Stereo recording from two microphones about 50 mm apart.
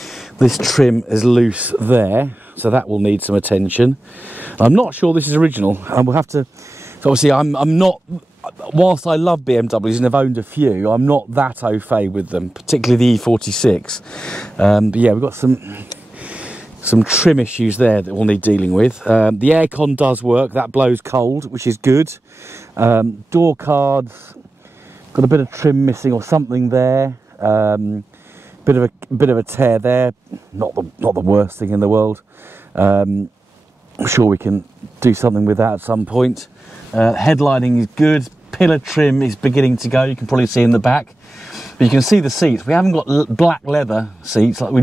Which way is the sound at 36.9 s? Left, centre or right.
Left.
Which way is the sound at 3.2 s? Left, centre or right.
Right.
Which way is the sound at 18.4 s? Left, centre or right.
Left.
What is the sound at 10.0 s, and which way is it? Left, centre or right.
Speech, right.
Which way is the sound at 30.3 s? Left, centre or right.
Right.